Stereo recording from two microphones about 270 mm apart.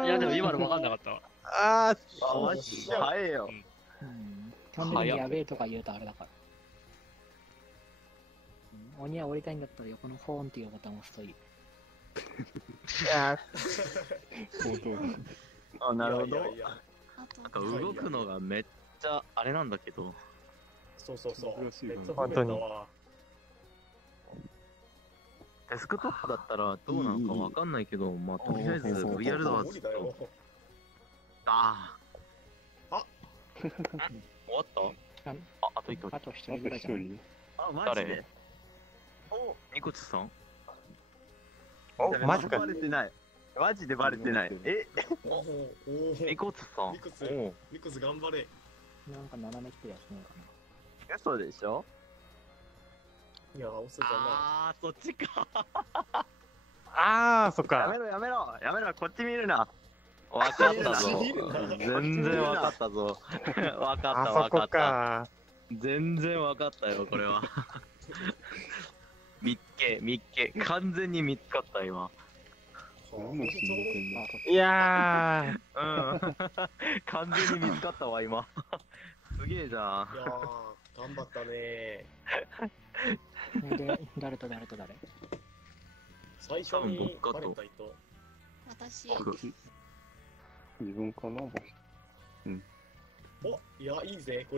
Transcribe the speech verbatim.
いやでも今の分かんなかったわ。あー、マジで早えよ。うん。基本的にやべえとか言うとあれだから。鬼は降りたいんだったら横のフォーンっていうボタンを押すといい。いやー。あ、なるほど。なんか動くのがめっちゃあれなんだけど。そうそうそう。めっちゃ本当に。デスクトップだったらどうなのかわかんないけど、まあとりあえず ブイアール だわずっと。ああ。あ。終わった？あ、あと一人。あと一人ぐらいじゃない。あ、マジで？お、ニコチさん？お、マジか。バレてない。マジでバレてない。え？ニコツさん。ニコツ、ニコツ頑張れ。なんか斜め来てやつねえかな。嘘でしょ？いや、嘘じゃない。あー、そっちか。あー、そっか。やめろやめろやめろ、こっち見るな。わかったぞ。全然わかったぞ。わかったわかった。全然わかったよ、これは。みっけ、みっけ。完全に見つかった、今。いやー、うん。完全に見つかったわ、今。すげえじゃん。いやー、頑張ったねー。で、誰と誰と誰？最初にバレた人。私。自分かな？うん。お、いや、いいぜ。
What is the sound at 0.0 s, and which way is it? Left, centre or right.
A man's voice, centre.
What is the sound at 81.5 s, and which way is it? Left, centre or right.
Speech, centre.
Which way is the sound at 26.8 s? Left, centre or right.
Left.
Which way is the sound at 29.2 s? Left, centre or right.
Left.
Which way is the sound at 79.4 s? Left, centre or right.
Centre.